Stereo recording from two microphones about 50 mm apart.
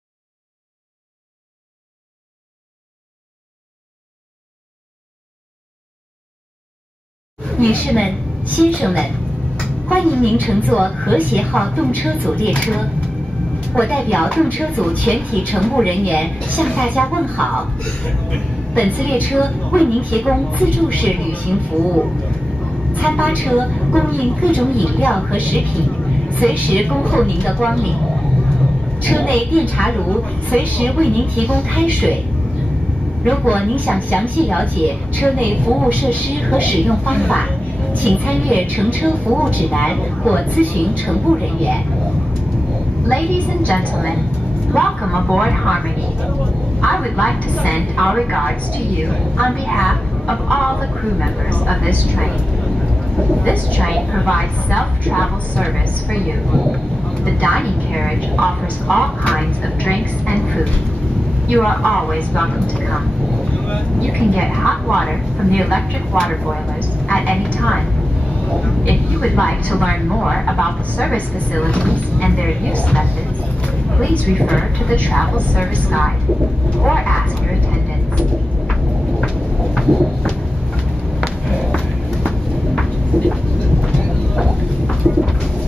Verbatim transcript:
女士们、先生们，欢迎您乘坐和谐号动车组列车。我代表动车组全体乘务人员向大家问好。本次列车为您提供自助式旅行服务，餐巴车供应各种饮料和食品，随时恭候您的光临。车内电茶炉随时为您提供开水。如果您想详细了解车内服务设施和使用方法，请参阅乘车服务指南或咨询乘务人员。Ladies and gentlemen, welcome aboard Harmony. I would like to send our regards to you on behalf of all the crew members of this train. This train provides self-travel service for you. The dining carriage offers all kinds of drinks and food. You are always welcome to come. You can get hot water from the electric water boilers at any time. If you would like to learn more about the service facilities and their use methods, please refer to the travel service guide or ask your attendants.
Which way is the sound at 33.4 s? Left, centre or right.
Left.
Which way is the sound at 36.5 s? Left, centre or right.
Left.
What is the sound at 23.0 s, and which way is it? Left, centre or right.
A woman's voice, left.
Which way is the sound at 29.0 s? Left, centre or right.
Left.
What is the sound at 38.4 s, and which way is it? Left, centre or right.
A woman's voice, centre.